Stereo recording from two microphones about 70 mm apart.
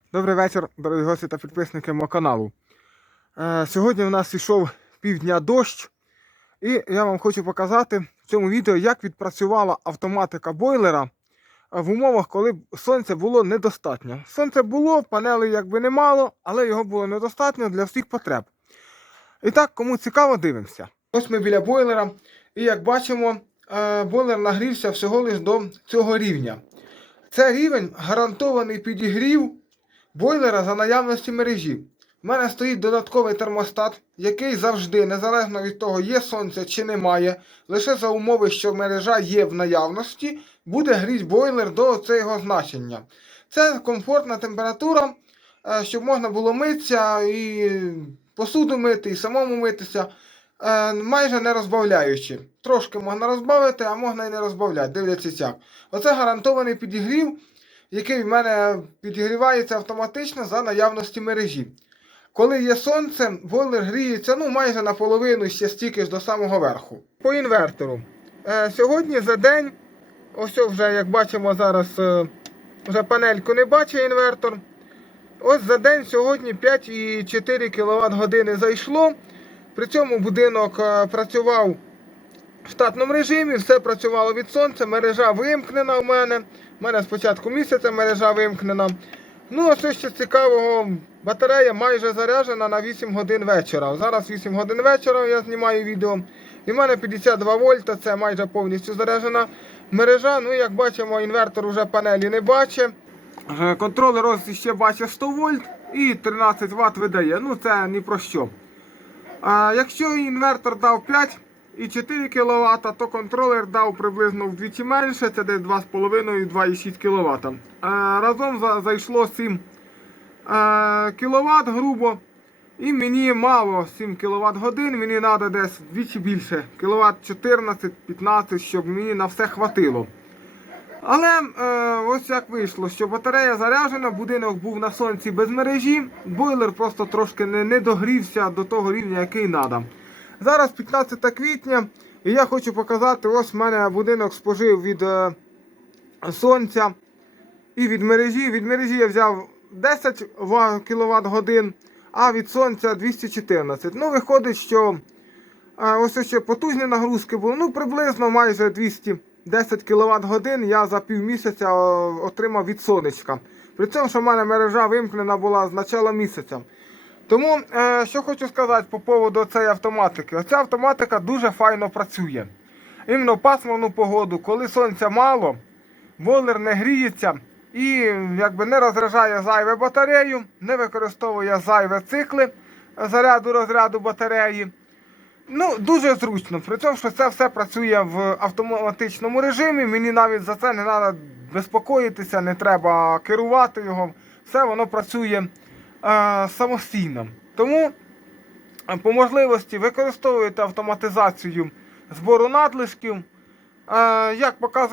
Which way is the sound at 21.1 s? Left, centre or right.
Centre.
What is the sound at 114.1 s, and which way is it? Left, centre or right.
Speech, left.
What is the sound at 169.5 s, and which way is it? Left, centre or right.
Speech, centre.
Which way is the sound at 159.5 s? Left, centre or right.
Left.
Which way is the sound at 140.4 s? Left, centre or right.
Left.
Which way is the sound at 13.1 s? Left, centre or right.
Centre.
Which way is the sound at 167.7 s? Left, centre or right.
Left.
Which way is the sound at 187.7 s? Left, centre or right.
Centre.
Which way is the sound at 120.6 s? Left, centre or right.
Left.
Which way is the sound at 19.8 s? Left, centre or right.
Centre.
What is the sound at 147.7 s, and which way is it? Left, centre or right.
Speech, left.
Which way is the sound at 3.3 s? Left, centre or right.
Centre.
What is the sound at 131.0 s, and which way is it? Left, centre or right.
Speech, left.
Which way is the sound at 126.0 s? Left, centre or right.
Left.